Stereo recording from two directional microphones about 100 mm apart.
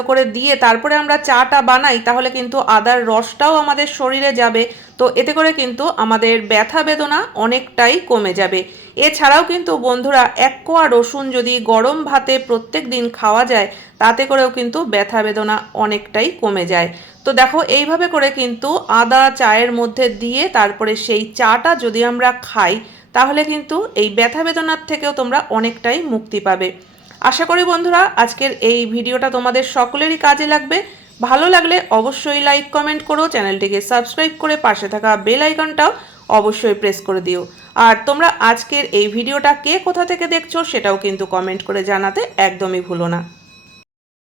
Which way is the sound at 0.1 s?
25° right (ahead or behind).